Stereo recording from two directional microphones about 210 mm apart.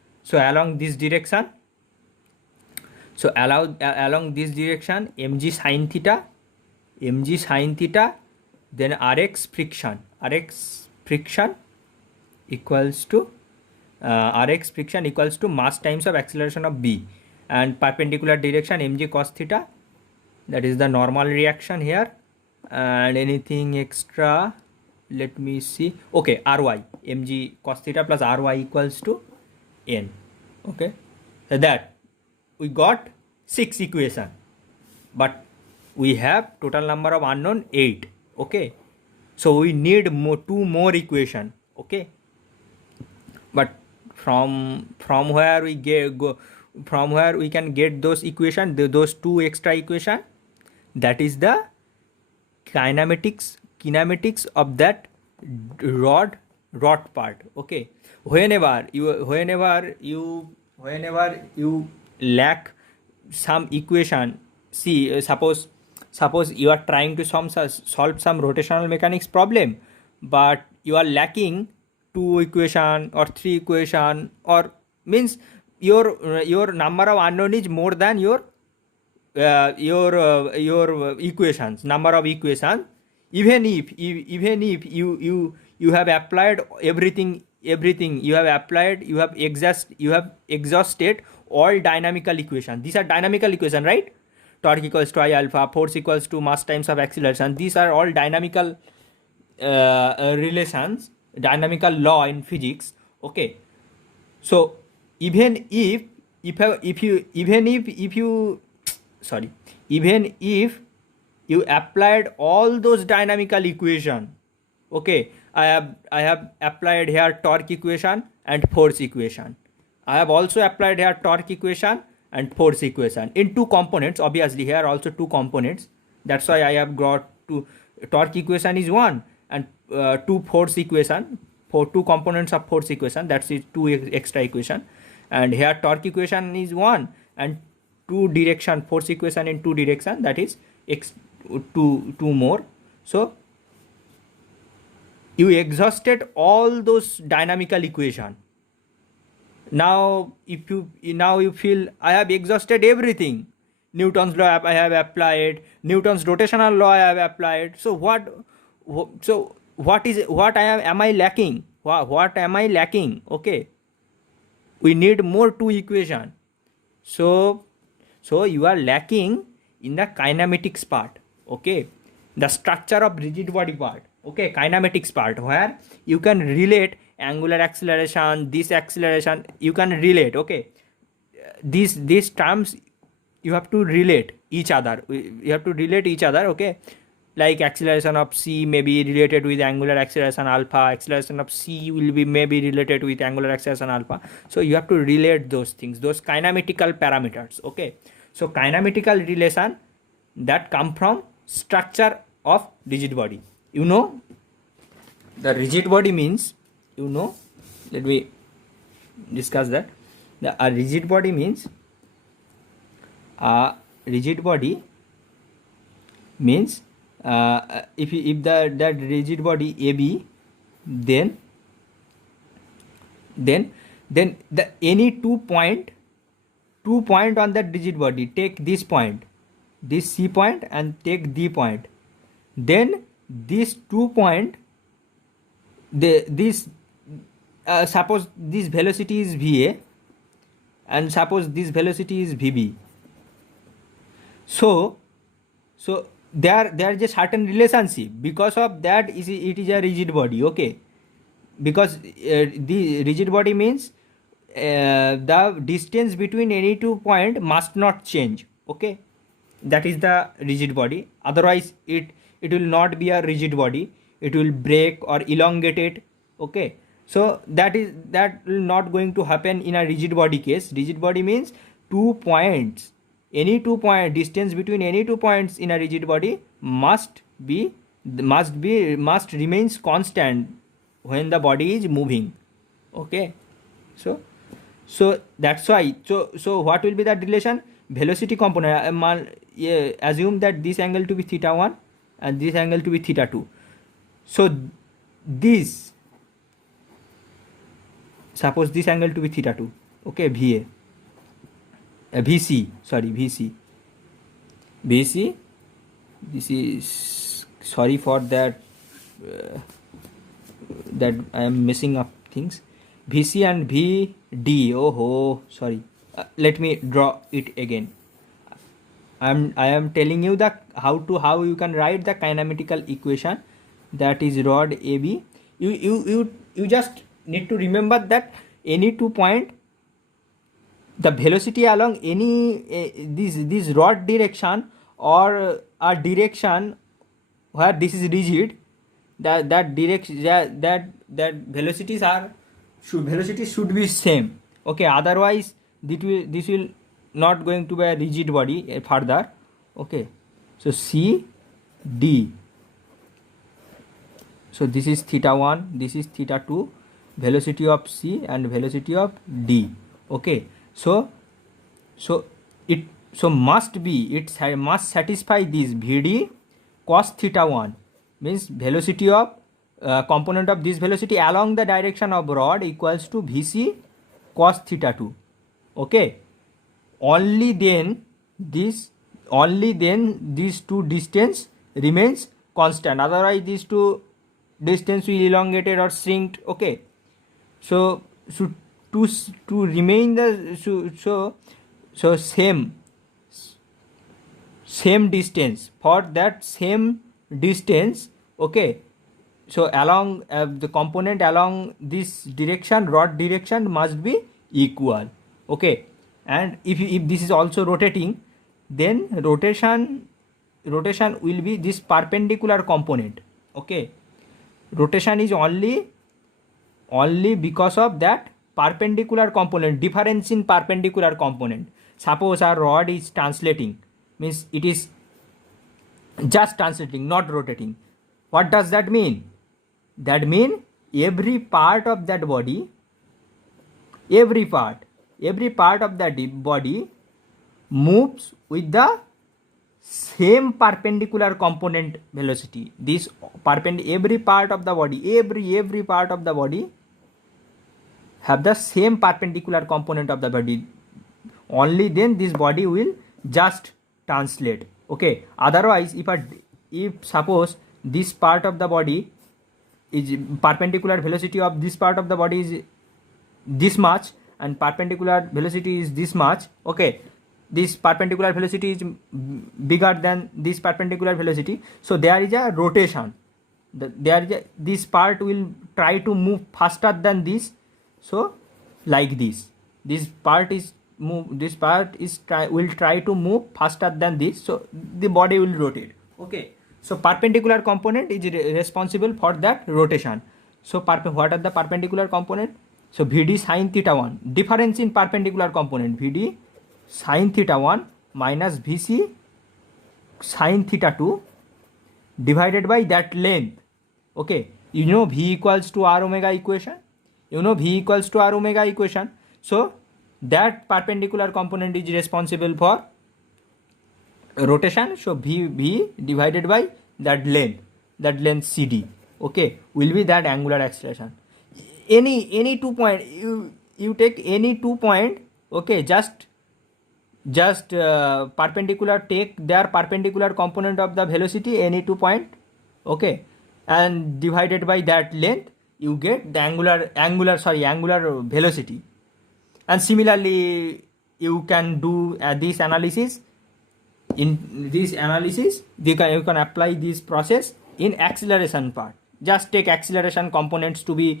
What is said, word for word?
So along this direction, so allow, uh, along this direction mg sin theta, mg sin theta, then rx friction, rx friction equals to uh, rx friction equals to mass times of acceleration of b, and perpendicular direction mg cos theta, that is the normal reaction here. And anything extra, let me see, okay, ry, mg cos theta plus ry equals to n. Okay, so that we got six equation, but we have total number of unknown eight. Okay, so we need more, two more equation. Okay, but from from where we get go from where we can get those equation, the, those two extra equation, that is the kinematics kinematics of that rod rod part. Okay, whenever you whenever you whenever you lack some equation, see, uh, suppose suppose you are trying to solve, solve some rotational mechanics problem, but you are lacking two equation or three equation, or means your uh, your number of unknown is more than your uh, your uh, your equations, number of equations. Even if even if you you you have applied everything everything you have applied you have exhaust you have exhausted all dynamical equations. These are dynamical equation, right? Torque equals to I alpha, force equals to mass times of acceleration. These are all dynamical uh, uh, relations, dynamical law in physics. Okay, so even if if if you even if if you sorry even if you applied all those dynamical equation, okay, I have I have applied here torque equation and force equation. I have also applied here torque equation and force equation in two components. Obviously here also two components, that's why I have got two. Torque equation is one and uh, two force equation, for two components of force equation, that's is two extra equation. And here torque equation is one and two direction force equation in two direction, that is x two two more. So you exhausted all those dynamical equation. Now if you now you feel I have exhausted everything. Newton's law I have applied, Newton's rotational law I have applied. So what so what is what I am am I lacking? What, what am I lacking? Okay, we need more two equation. So so you are lacking in the kinematics part. Okay, the structure of rigid body part. Okay, kinematics part, where you can relate angular acceleration, this acceleration you can relate. Okay, these these terms you have to relate each other, you have to relate each other. Okay, like acceleration of c may be related with angular acceleration alpha, acceleration of c will be maybe related with angular acceleration alpha. So you have to relate those things, those kinematical parameters. Okay, so kinematical relation that come from structure of rigid body. You know, the rigid body means, you know, let me discuss that. The a rigid body means a rigid body means uh, if if the that rigid body A B, then then then the any two point two point on that rigid body, take this point, this C point, and take D point, then these two point, the this uh, suppose this velocity is V A and suppose this velocity is V B. So so there there is a certain relationship, because of that is it is a rigid body. Okay, because uh, the rigid body means uh, the distance between any two point must not change. Okay, that is the rigid body. Otherwise it it will not be a rigid body, it will break or elongate it. Okay, so that is that will not going to happen in a rigid body case. Rigid body means two points, any two point distance between any two points in a rigid body must be must be must remains constant when the body is moving. Okay, so so that's why so so what will be that relation? Velocity component, uh, yeah, assume that this angle to be theta one and this angle to be theta two. So this, suppose this angle to be theta two, okay, V A, uh, V C, sorry, V C, V C, this is, sorry for that, uh, that I am messing up things, V C and V D, oh ho, sorry, uh, let me draw it again. I am I am telling you the how to how you can write the kinematical equation, that is rod A B. You you you you just need to remember that any two point, the velocity along any uh, this this rod direction or a direction where this is rigid, that that direction that that, that velocities are should velocity should be same. Okay, otherwise this will this will not going to be a rigid body uh, further. Okay, so C D, so this is theta one, this is theta two, velocity of C and velocity of D. Okay, so so it so must be it must satisfy this V D cos theta one, means velocity of uh, component of this velocity along the direction of rod equals to V C cos theta two. Okay, only then this only then these two distance remains constant, otherwise these two distance will elongated or shrinked. Okay, so so to to remain the so so, so same same distance, for that same distance, okay, so along uh, the component along this direction, rod direction, must be equal. Okay, and if you, if this is also rotating, then rotation rotation will be this perpendicular component. Okay, rotation is only only because of that perpendicular component, difference in perpendicular component. Suppose our rod is translating, means it is just translating, not rotating. What does that mean? That mean every part of that body, every part every part of that body moves with the same perpendicular component velocity. This perpendicular, every part of the body, every every part of the body have the same perpendicular component of the body. Only then this body will just translate. Okay, otherwise if a, if suppose this part of the body is perpendicular velocity of this part of the body is this much and perpendicular velocity is this much, okay, this perpendicular velocity is bigger than this perpendicular velocity, so there is a rotation, the, there is a, this part will try to move faster than this, so like this this part is move this part is try will try to move faster than this, so the body will rotate. Okay, so perpendicular component is re responsible for that rotation. So what are the perpendicular component? So V D sin theta one, difference in perpendicular component, V D sin theta one minus V C sin theta two divided by that length. Okay, you know V equals to R omega equation, you know V equals to R omega equation, so that perpendicular component is responsible for rotation, so V V divided by that length, that length C D, okay, will be that angular acceleration. Any any two point, you you take any two point, okay, just just uh, perpendicular, take their perpendicular component of the velocity, any two point, okay, and divided by that length, you get the angular angular sorry angular velocity. And similarly you can do uh, this analysis in this analysis you can, you can apply this process in acceleration part. Just take acceleration components to be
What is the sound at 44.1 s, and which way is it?
Speech, 45° left (ahead or behind).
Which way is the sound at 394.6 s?
25° left (ahead or behind).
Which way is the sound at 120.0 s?
35° left (ahead or behind).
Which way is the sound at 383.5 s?
25° left (ahead or behind).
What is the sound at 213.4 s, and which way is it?
Speech, 35° left (ahead or behind).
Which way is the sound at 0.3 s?
45° left (ahead or behind).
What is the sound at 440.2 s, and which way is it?
Speech, 20° left (ahead or behind).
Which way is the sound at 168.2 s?
45° left (ahead or behind).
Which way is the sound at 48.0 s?
50° left (ahead or behind).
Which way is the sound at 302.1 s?
35° left (ahead or behind).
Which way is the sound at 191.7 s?
45° left (ahead or behind).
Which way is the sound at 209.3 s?
30° left (ahead or behind).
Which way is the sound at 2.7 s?
45° left (ahead or behind).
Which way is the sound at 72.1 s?
40° left (ahead or behind).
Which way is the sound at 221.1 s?
30° left (ahead or behind).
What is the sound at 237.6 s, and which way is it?
Speech, 30° left (ahead or behind).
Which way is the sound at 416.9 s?
25° left (ahead or behind).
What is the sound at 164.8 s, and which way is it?
Speech, 45° left (ahead or behind).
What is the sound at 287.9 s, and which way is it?
Speech, 35° left (ahead or behind).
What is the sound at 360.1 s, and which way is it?
Speech, 25° left (ahead or behind).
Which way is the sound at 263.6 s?
30° left (ahead or behind).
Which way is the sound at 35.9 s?
40° left (ahead or behind).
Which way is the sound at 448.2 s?
20° left (ahead or behind).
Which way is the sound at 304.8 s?
25° left (ahead or behind).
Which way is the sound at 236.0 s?
30° left (ahead or behind).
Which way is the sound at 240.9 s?
30° left (ahead or behind).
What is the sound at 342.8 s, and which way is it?
Speech, 20° left (ahead or behind).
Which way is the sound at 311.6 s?
30° left (ahead or behind).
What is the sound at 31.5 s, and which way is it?
Speech, 35° left (ahead or behind).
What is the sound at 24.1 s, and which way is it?
Speech, 45° left (ahead or behind).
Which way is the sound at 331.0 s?
25° left (ahead or behind).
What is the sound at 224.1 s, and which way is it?
Speech, 30° left (ahead or behind).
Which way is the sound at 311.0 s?
30° left (ahead or behind).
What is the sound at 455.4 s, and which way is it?
Speech, 15° left (ahead or behind).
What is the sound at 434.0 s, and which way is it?
Speech, 20° left (ahead or behind).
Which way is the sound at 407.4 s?
25° left (ahead or behind).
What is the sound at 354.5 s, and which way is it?
Speech, 25° left (ahead or behind).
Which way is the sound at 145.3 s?
40° left (ahead or behind).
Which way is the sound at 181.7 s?
45° left (ahead or behind).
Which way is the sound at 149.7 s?
35° left (ahead or behind).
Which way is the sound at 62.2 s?
35° left (ahead or behind).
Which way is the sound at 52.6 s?
45° left (ahead or behind).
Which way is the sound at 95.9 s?
40° left (ahead or behind).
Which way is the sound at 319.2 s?
35° left (ahead or behind).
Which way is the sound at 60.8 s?
15° left (ahead or behind).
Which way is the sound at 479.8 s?
20° left (ahead or behind).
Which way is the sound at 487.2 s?
35° left (ahead or behind).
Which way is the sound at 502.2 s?
15° left (ahead or behind).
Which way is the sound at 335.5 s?
20° left (ahead or behind).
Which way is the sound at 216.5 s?
35° left (ahead or behind).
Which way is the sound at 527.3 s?
20° left (ahead or behind).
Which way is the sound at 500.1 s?
20° left (ahead or behind).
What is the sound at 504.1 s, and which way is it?
Speech, 20° left (ahead or behind).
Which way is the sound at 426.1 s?
20° left (ahead or behind).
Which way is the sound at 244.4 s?
35° left (ahead or behind).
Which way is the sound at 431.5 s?
20° left (ahead or behind).